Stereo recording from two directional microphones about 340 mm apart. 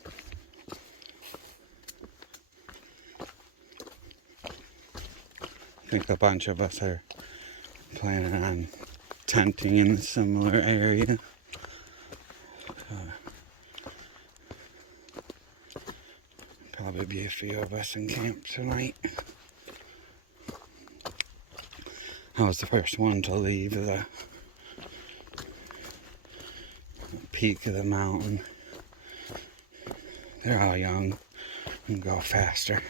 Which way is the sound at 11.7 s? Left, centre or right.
Centre.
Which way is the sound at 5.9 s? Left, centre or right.
Right.